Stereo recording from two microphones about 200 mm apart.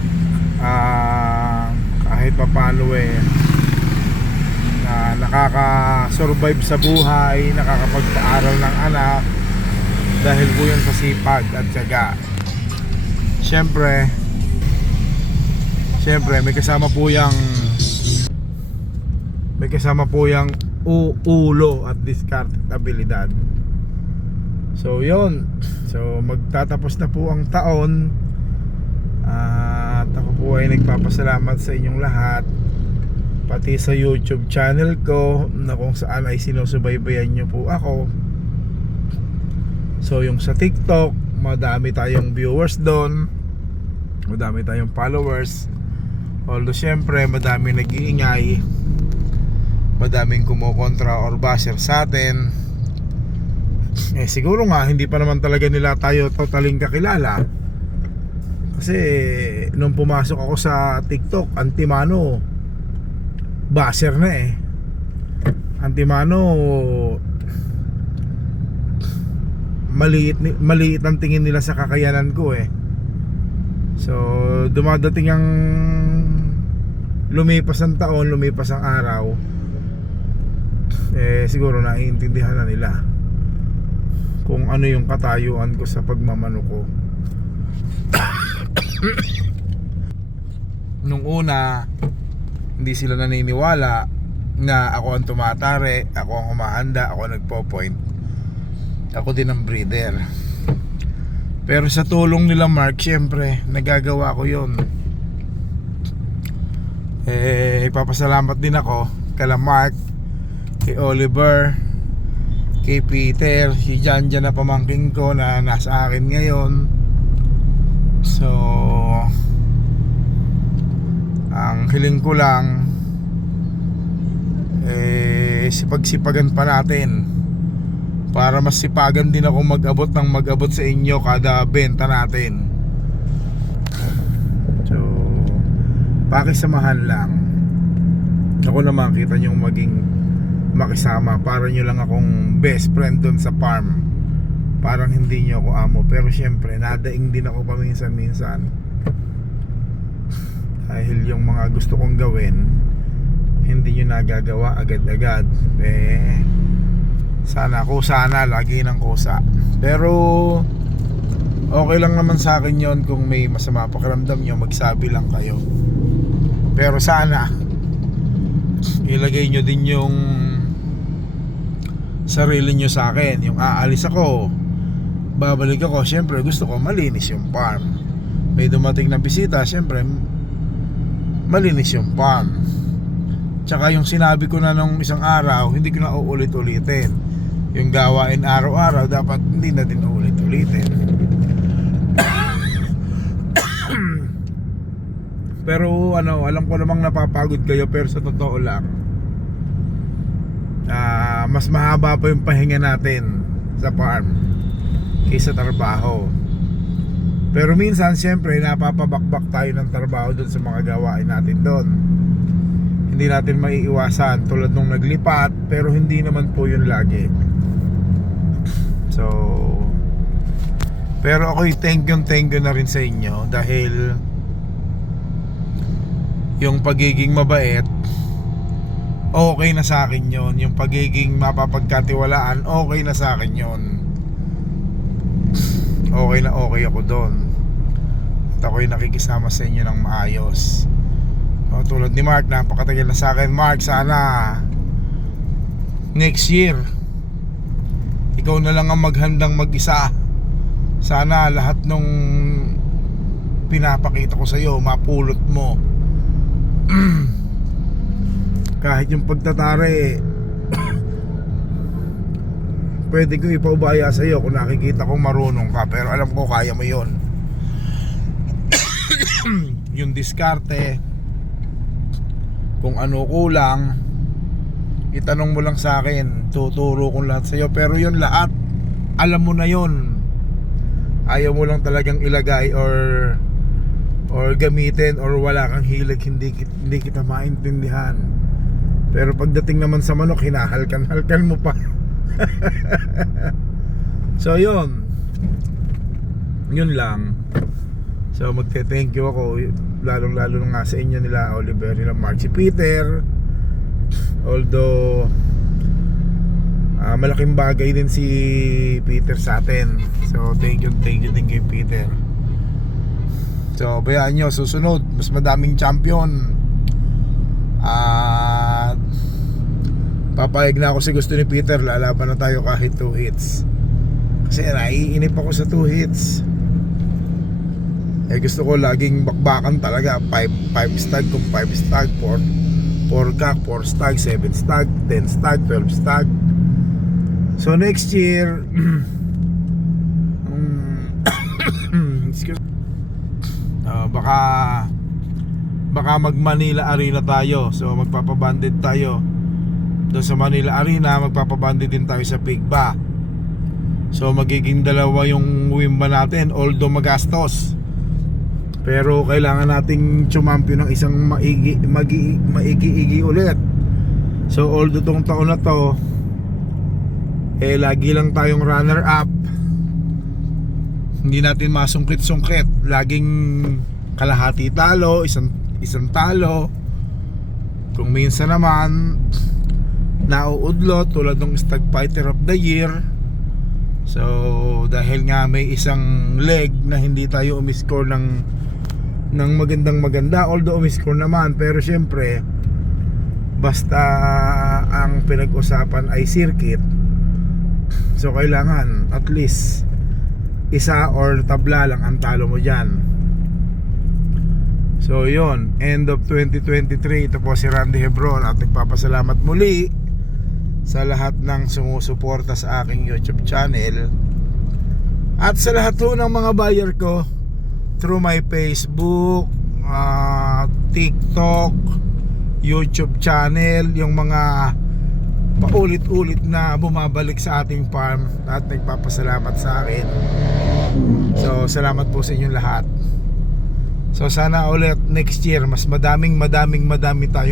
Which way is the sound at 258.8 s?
20° right (ahead or behind).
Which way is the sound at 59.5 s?
15° right (ahead or behind).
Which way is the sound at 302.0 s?
15° right (ahead or behind).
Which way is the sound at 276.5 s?
30° left (ahead or behind).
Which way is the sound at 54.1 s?
20° left (ahead or behind).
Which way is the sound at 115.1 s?
25° left (ahead or behind).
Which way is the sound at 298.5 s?
20° right (ahead or behind).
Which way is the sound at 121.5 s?
20° left (ahead or behind).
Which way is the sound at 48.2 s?
25° left (ahead or behind).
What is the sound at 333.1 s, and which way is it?
Speech, centre (ahead or behind).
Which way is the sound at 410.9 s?
15° left (ahead or behind).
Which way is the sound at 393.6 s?
10° right (ahead or behind).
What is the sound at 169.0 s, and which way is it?
Speech, 25° left (ahead or behind).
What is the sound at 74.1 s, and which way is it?
A man's voice, 15° right (ahead or behind).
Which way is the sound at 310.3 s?
10° left (ahead or behind).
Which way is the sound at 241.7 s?
30° left (ahead or behind).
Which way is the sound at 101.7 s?
25° left (ahead or behind).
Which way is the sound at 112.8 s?
25° left (ahead or behind).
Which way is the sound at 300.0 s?
15° right (ahead or behind).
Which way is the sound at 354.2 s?
30° left (ahead or behind).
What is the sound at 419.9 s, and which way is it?
Vehicle, 25° left (ahead or behind).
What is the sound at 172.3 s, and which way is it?
Speech, 25° left (ahead or behind).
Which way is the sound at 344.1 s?
25° left (ahead or behind).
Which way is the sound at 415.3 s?
15° left (ahead or behind).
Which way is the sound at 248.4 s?
25° left (ahead or behind).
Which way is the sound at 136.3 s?
20° right (ahead or behind).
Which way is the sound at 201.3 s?
15° right (ahead or behind).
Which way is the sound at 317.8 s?
25° left (ahead or behind).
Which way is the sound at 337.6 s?
15° right (ahead or behind).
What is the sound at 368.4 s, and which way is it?
Speech, centre (ahead or behind).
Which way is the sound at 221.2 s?
10° left (ahead or behind).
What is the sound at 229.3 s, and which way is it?
Speech, 30° left (ahead or behind).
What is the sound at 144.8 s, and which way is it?
Speech, 10° right (ahead or behind).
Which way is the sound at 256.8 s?
25° left (ahead or behind).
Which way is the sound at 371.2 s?
30° left (ahead or behind).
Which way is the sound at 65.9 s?
10° right (ahead or behind).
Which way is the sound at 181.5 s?
15° left (ahead or behind).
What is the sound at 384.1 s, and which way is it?
Speech, 30° left (ahead or behind).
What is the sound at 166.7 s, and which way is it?
Speech, 20° left (ahead or behind).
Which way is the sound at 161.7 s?
25° left (ahead or behind).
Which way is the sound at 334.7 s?
10° right (ahead or behind).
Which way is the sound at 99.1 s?
20° left (ahead or behind).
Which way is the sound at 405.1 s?
10° right (ahead or behind).